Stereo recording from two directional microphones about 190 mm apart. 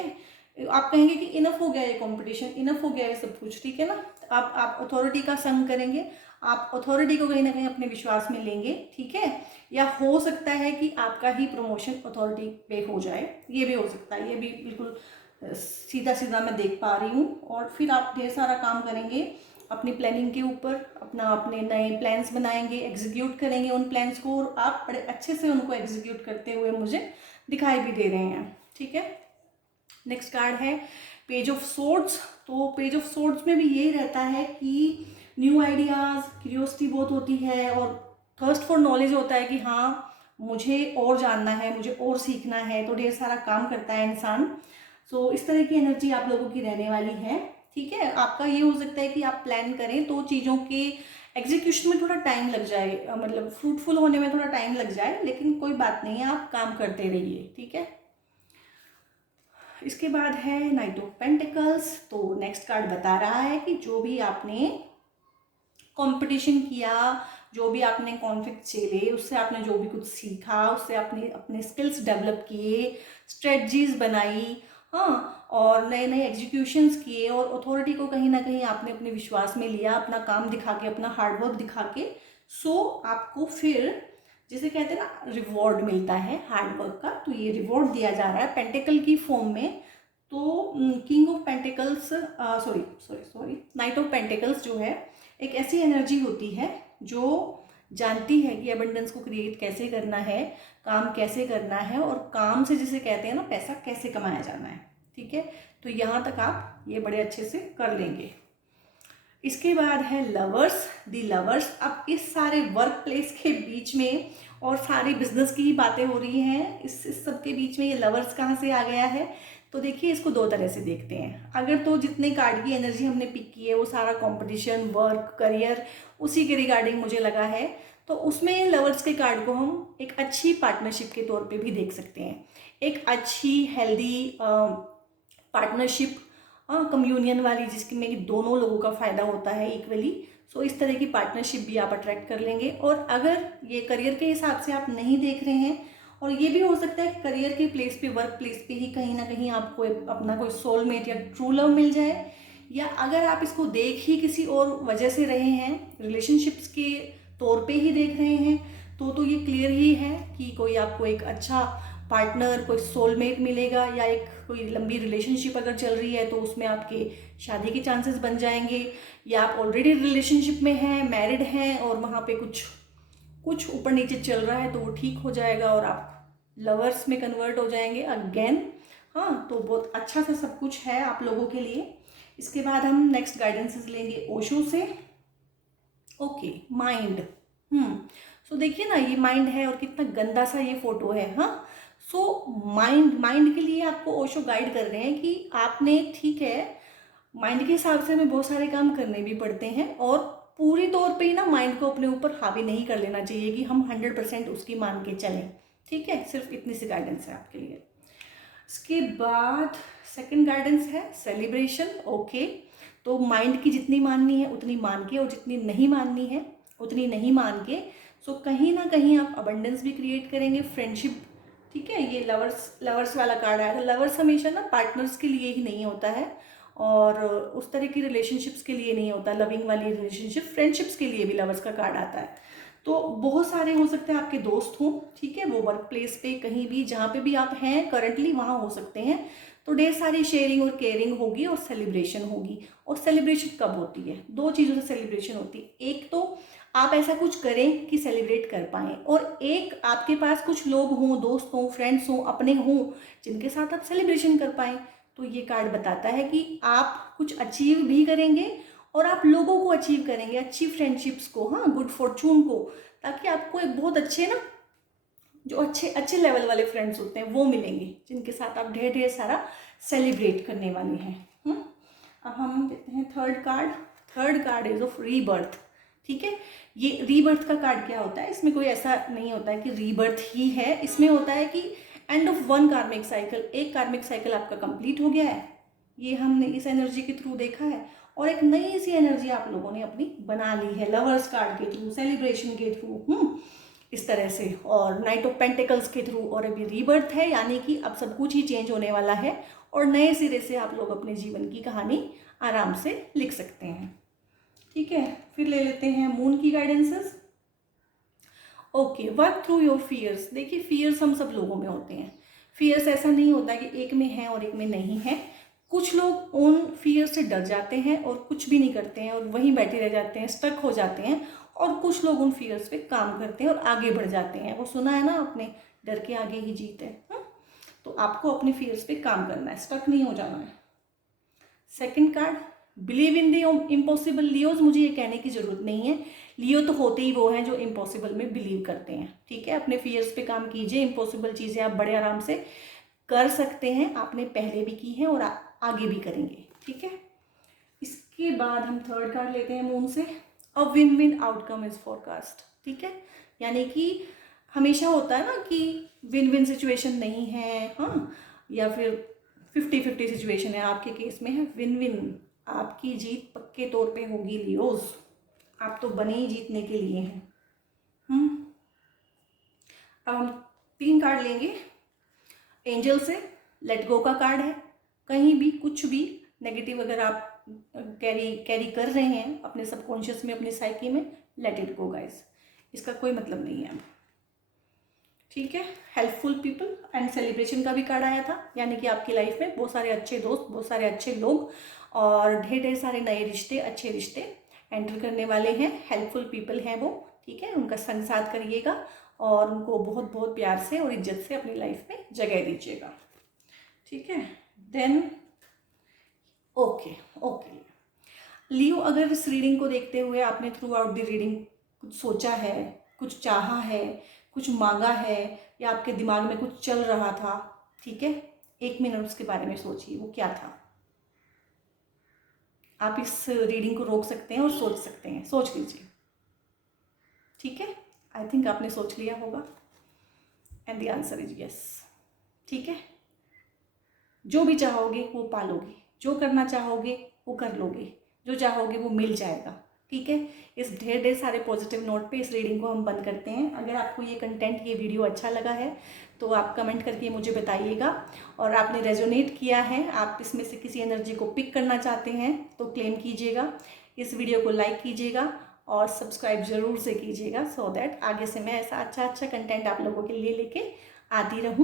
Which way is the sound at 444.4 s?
40° right (ahead or behind).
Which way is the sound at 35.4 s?
40° right (ahead or behind).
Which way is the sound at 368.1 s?
40° right (ahead or behind).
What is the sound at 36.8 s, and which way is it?
A woman's voice, 35° right (ahead or behind).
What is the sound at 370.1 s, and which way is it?
A woman's voice, 40° right (ahead or behind).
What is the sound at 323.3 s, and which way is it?
A woman's voice, 40° right (ahead or behind).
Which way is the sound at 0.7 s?
40° right (ahead or behind).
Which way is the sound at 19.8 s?
40° right (ahead or behind).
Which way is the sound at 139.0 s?
40° right (ahead or behind).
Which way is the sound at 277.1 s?
40° right (ahead or behind).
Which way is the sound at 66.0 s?
35° right (ahead or behind).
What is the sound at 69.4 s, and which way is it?
A woman's voice, 40° right (ahead or behind).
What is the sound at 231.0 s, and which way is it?
A woman's voice, 40° right (ahead or behind).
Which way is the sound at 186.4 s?
40° right (ahead or behind).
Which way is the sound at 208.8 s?
35° right (ahead or behind).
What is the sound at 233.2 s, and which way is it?
A woman's voice, 35° right (ahead or behind).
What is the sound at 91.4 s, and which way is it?
A woman's voice, 40° right (ahead or behind).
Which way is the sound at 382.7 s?
40° right (ahead or behind).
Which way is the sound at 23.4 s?
35° right (ahead or behind).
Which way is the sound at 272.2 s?
30° right (ahead or behind).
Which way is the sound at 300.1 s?
40° right (ahead or behind).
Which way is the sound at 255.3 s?
40° right (ahead or behind).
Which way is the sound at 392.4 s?
40° right (ahead or behind).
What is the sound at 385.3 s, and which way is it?
A woman's voice, 45° right (ahead or behind).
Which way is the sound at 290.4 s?
40° right (ahead or behind).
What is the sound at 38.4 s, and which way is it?
A woman's voice, 40° right (ahead or behind).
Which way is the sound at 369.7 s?
40° right (ahead or behind).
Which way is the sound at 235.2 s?
40° right (ahead or behind).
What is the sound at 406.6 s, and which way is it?
A woman's voice, 40° right (ahead or behind).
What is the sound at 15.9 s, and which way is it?
A woman's voice, 35° right (ahead or behind).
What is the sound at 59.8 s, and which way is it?
A woman's voice, 45° right (ahead or behind).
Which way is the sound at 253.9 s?
40° right (ahead or behind).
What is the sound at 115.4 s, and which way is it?
Speech, 40° right (ahead or behind).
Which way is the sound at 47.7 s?
40° right (ahead or behind).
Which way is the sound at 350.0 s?
40° right (ahead or behind).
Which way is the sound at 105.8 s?
40° right (ahead or behind).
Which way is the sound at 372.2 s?
45° right (ahead or behind).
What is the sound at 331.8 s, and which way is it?
A woman's voice, 40° right (ahead or behind).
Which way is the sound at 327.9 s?
40° right (ahead or behind).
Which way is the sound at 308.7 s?
40° right (ahead or behind).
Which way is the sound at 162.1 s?
40° right (ahead or behind).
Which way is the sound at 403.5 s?
40° right (ahead or behind).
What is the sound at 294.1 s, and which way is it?
A woman's voice, 40° right (ahead or behind).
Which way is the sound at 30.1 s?
45° right (ahead or behind).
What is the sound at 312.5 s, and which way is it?
A woman's voice, 40° right (ahead or behind).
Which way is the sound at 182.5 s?
40° right (ahead or behind).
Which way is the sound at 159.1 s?
40° right (ahead or behind).